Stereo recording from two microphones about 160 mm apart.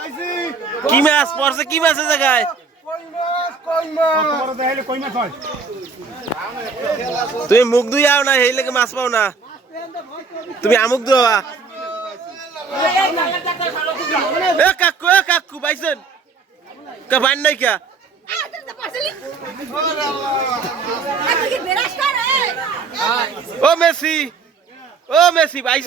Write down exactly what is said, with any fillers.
কি মাছ পড়ছে? কি মাছের জায়গায়? তুমি মুখ ধুই আও না, এই লেগে মাছ পাও না। তুমি আমুক ধোয়া। এ কাকু, এ কাকু পাইছেন? কা বান নাই কা? ও মেসি, ও মেসি পাইছেন?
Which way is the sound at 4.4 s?
50° right (ahead or behind).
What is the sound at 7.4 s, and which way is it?
Speech, 20° left (ahead or behind).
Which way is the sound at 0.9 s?
10° left (ahead or behind).